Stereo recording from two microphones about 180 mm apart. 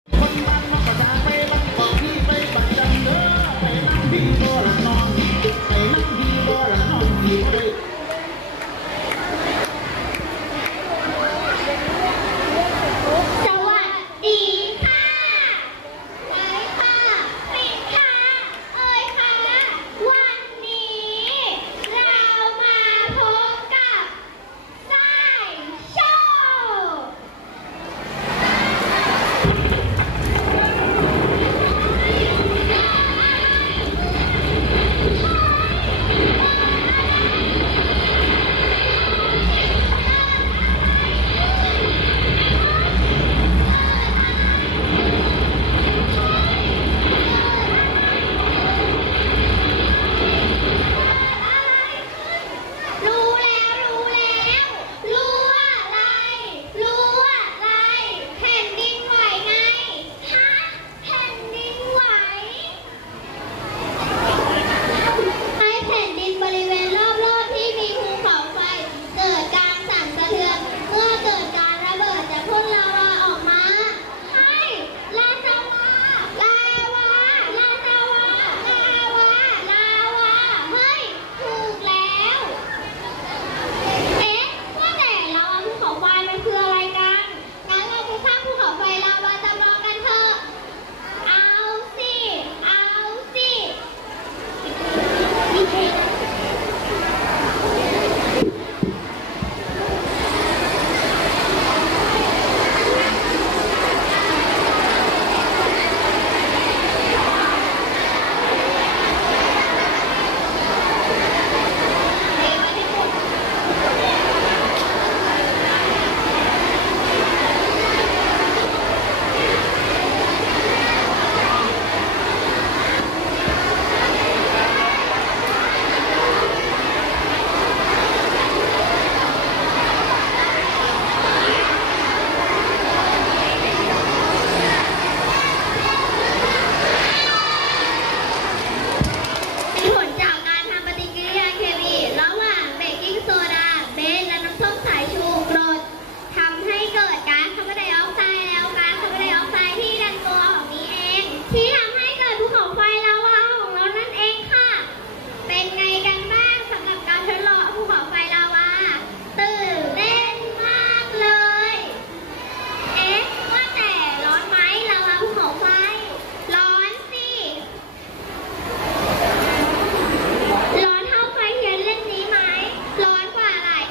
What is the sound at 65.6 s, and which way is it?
Child singing, 35° left (ahead or behind).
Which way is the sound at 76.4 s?
35° left (ahead or behind).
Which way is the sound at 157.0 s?
55° left (ahead or behind).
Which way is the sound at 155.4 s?
55° left (ahead or behind).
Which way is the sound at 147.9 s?
55° left (ahead or behind).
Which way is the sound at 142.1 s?
55° left (ahead or behind).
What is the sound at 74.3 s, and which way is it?
Children playing, 35° left (ahead or behind).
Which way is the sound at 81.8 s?
30° left (ahead or behind).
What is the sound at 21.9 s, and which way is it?
Hands, 35° left (ahead or behind).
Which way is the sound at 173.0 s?
55° left (ahead or behind).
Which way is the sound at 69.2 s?
35° left (ahead or behind).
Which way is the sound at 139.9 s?
55° left (ahead or behind).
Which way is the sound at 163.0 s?
55° left (ahead or behind).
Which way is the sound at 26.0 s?
35° left (ahead or behind).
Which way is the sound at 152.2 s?
55° left (ahead or behind).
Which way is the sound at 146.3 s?
55° left (ahead or behind).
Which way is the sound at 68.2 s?
35° left (ahead or behind).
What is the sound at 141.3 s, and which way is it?
Child singing, 55° left (ahead or behind).